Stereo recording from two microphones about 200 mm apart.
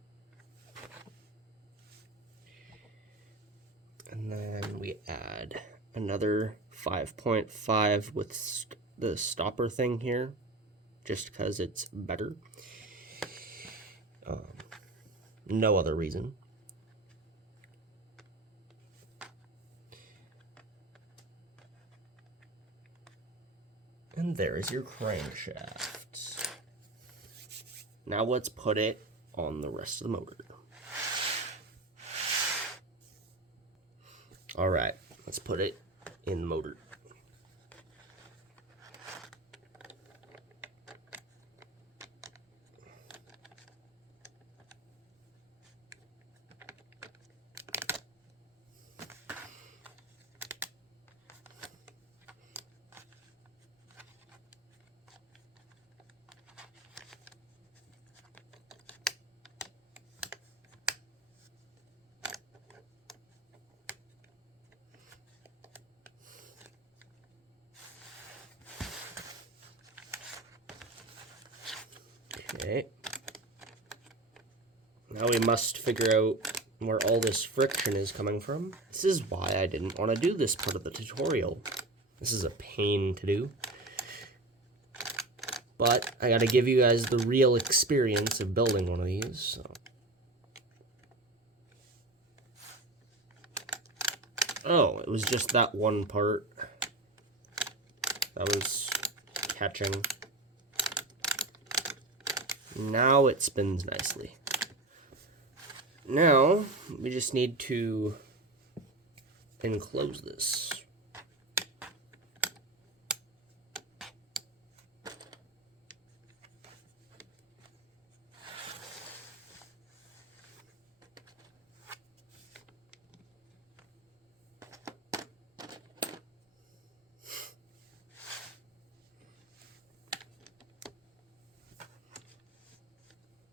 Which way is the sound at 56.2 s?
5° right (ahead or behind).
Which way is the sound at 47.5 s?
10° right (ahead or behind).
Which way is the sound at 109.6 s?
45° right (ahead or behind).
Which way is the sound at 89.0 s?
45° right (ahead or behind).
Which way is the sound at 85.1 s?
Centre (ahead or behind).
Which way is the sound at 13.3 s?
45° right (ahead or behind).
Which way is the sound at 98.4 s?
40° right (ahead or behind).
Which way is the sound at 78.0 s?
45° right (ahead or behind).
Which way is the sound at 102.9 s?
40° right (ahead or behind).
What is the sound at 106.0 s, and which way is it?
Speech, 40° right (ahead or behind).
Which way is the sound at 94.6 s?
40° right (ahead or behind).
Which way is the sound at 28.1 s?
35° right (ahead or behind).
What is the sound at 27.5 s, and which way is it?
Rub, 60° right (ahead or behind).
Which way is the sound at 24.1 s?
45° right (ahead or behind).